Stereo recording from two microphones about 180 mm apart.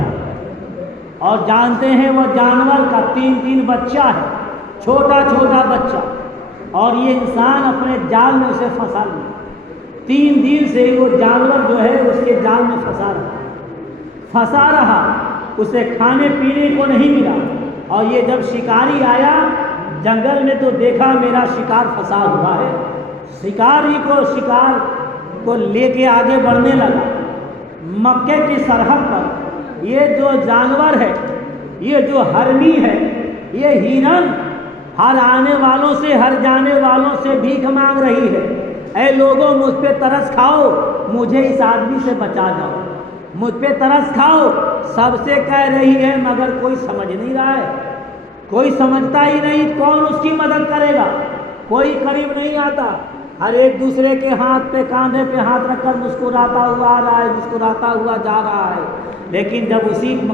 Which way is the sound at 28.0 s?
35° right (ahead or behind).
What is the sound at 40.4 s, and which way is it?
A man's voice, 35° right (ahead or behind).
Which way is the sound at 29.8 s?
35° right (ahead or behind).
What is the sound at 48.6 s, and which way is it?
A man's voice, 35° right (ahead or behind).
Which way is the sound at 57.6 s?
35° right (ahead or behind).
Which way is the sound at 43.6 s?
35° right (ahead or behind).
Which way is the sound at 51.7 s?
35° right (ahead or behind).